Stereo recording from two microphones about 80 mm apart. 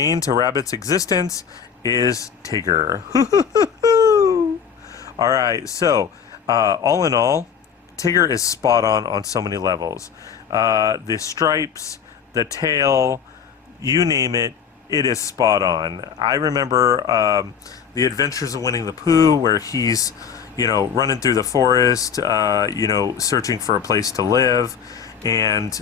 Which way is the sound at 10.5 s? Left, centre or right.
Right.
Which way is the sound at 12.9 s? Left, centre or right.
Right.